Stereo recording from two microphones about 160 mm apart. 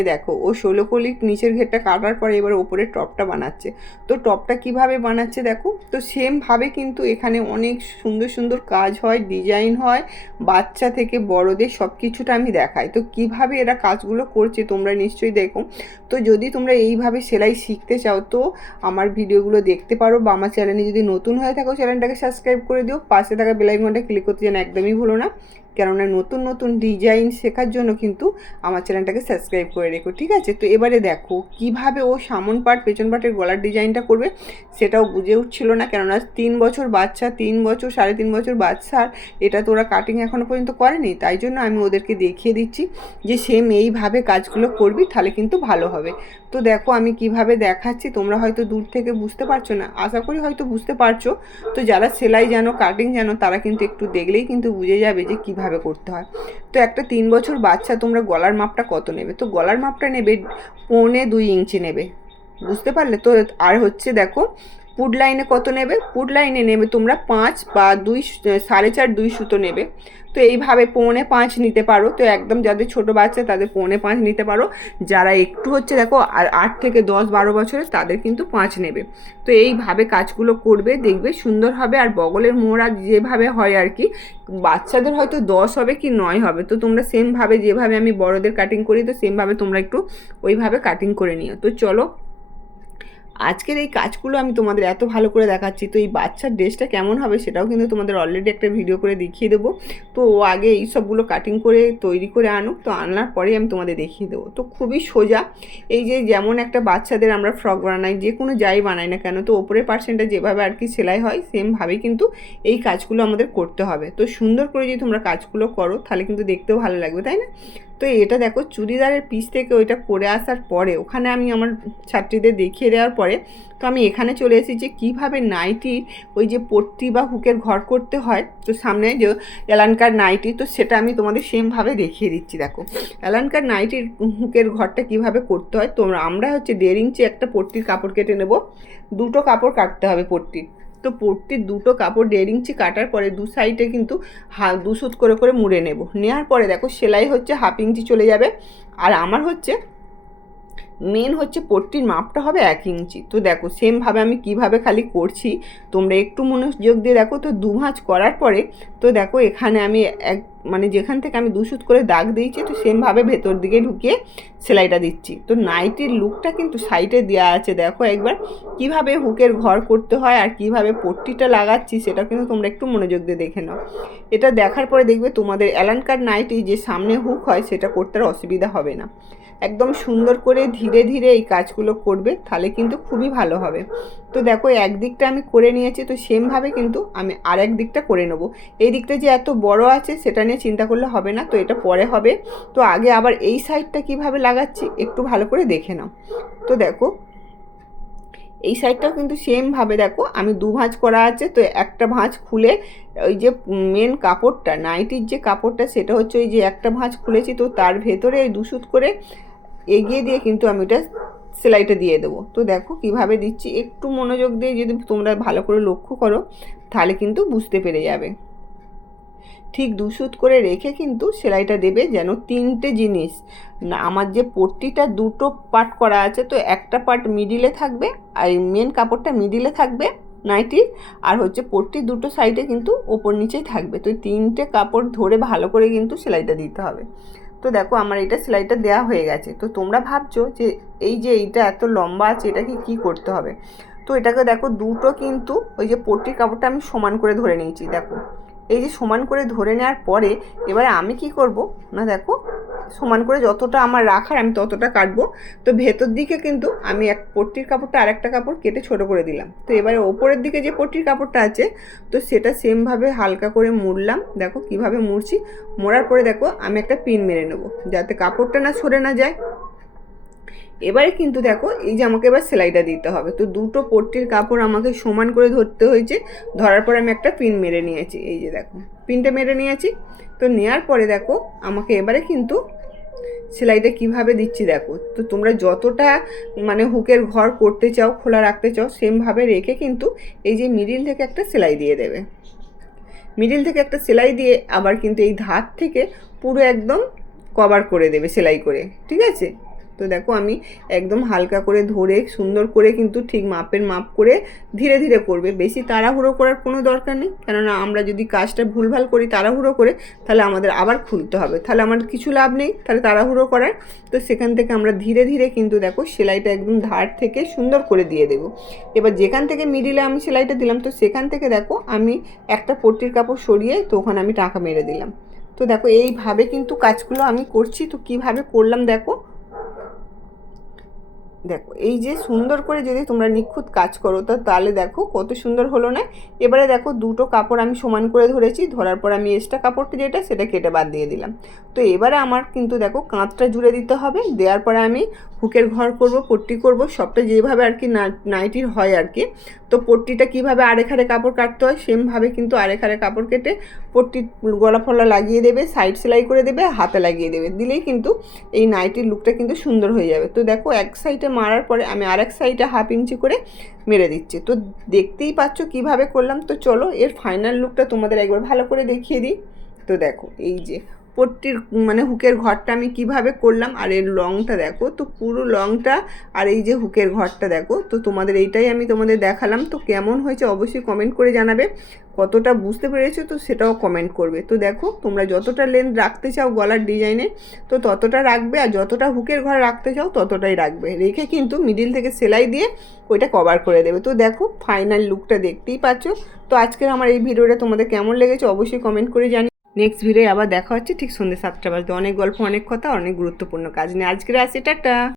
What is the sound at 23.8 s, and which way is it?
A woman's voice, 15° right (ahead or behind).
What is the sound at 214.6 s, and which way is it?
Speech, centre (ahead or behind).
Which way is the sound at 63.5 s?
10° right (ahead or behind).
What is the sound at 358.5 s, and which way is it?
A woman's voice, centre (ahead or behind).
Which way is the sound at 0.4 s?
10° right (ahead or behind).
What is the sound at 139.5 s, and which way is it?
A woman's voice, 5° right (ahead or behind).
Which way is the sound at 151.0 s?
Centre (ahead or behind).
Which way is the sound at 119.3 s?
Centre (ahead or behind).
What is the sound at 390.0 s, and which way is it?
Speech, 15° right (ahead or behind).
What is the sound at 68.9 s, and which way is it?
A woman's voice, 5° right (ahead or behind).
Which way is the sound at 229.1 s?
5° right (ahead or behind).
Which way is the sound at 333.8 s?
5° right (ahead or behind).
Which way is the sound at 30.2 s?
15° right (ahead or behind).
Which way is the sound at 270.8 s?
10° right (ahead or behind).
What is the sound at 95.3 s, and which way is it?
A woman's voice, centre (ahead or behind).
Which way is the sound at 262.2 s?
15° right (ahead or behind).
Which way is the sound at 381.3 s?
15° right (ahead or behind).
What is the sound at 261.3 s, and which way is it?
Speech, 20° right (ahead or behind).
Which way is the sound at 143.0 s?
Centre (ahead or behind).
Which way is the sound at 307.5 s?
Centre (ahead or behind).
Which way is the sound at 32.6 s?
15° right (ahead or behind).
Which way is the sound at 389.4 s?
5° right (ahead or behind).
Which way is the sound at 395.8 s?
Centre (ahead or behind).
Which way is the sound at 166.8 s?
Centre (ahead or behind).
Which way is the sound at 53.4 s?
Centre (ahead or behind).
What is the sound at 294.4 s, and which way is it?
A woman's voice, 10° right (ahead or behind).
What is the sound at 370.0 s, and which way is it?
A woman's voice, centre (ahead or behind).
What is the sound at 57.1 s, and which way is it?
Speech, 15° right (ahead or behind).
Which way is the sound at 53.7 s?
15° right (ahead or behind).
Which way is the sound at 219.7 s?
5° right (ahead or behind).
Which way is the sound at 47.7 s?
10° right (ahead or behind).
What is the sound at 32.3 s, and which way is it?
A woman's voice, centre (ahead or behind).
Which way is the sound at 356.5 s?
15° right (ahead or behind).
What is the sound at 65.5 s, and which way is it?
Speech, 20° right (ahead or behind).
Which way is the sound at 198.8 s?
10° right (ahead or behind).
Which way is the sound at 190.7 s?
10° right (ahead or behind).